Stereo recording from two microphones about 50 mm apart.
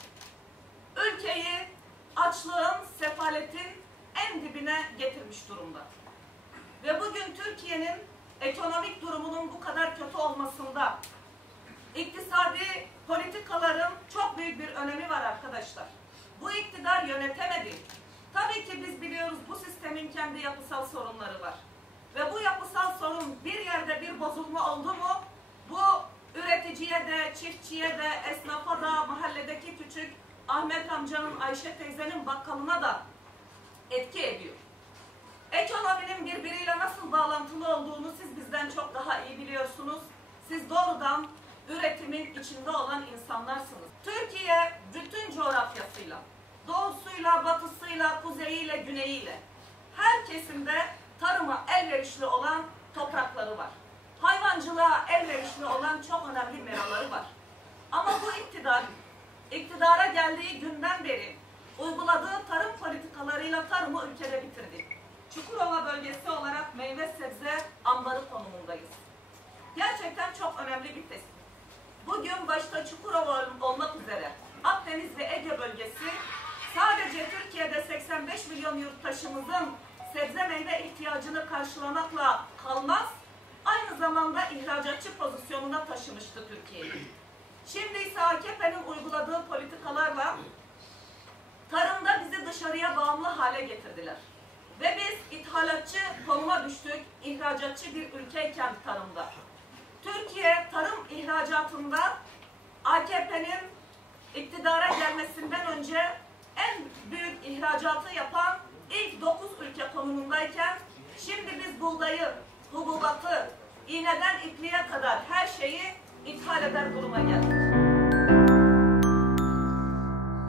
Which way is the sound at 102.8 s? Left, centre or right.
Centre.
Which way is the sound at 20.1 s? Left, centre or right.
Centre.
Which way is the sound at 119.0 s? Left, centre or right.
Centre.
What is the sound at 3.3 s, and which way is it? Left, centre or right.
Speech, centre.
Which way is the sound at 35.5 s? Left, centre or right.
Centre.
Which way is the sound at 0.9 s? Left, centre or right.
Centre.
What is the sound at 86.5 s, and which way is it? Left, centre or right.
A woman's voice, centre.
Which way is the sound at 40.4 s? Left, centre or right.
Centre.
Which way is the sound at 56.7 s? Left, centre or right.
Centre.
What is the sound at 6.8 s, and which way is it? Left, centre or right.
A man's voice, centre.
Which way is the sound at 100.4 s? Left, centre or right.
Centre.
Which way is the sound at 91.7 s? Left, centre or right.
Centre.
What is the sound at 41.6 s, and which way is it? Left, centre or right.
A woman's voice, centre.